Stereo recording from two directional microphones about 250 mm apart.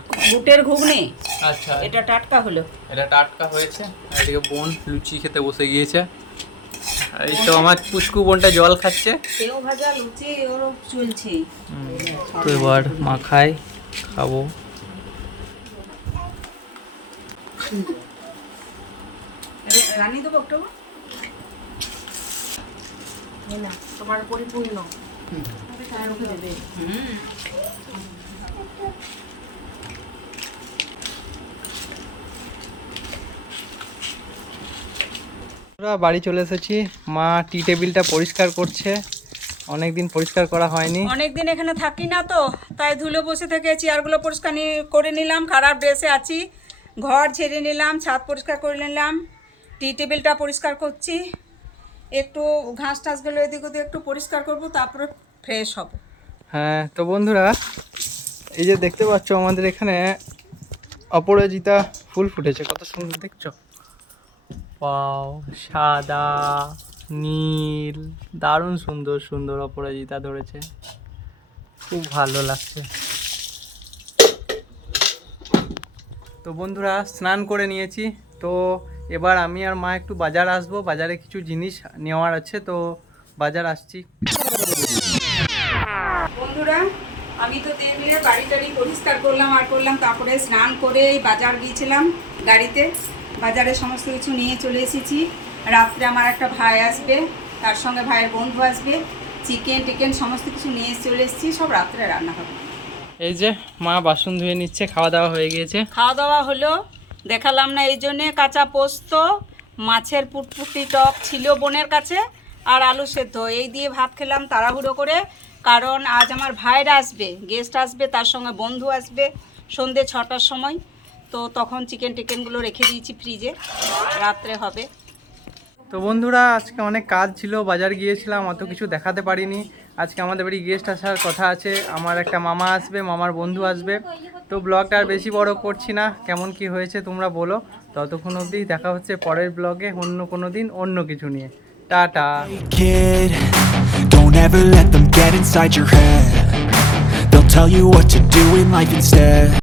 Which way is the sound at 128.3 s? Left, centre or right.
Centre.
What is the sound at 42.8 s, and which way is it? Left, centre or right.
Speech, centre.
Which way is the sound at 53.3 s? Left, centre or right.
Centre.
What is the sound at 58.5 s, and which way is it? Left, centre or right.
Speech, centre.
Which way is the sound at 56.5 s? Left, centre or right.
Centre.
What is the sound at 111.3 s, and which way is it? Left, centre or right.
A woman's voice, centre.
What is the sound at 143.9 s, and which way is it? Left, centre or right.
Music, centre.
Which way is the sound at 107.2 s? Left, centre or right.
Centre.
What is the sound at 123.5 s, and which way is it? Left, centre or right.
A woman's voice, centre.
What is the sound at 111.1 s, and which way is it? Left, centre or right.
A woman's voice, right.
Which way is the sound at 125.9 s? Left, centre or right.
Centre.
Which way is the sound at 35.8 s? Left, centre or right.
Centre.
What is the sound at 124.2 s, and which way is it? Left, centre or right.
A woman's voice, centre.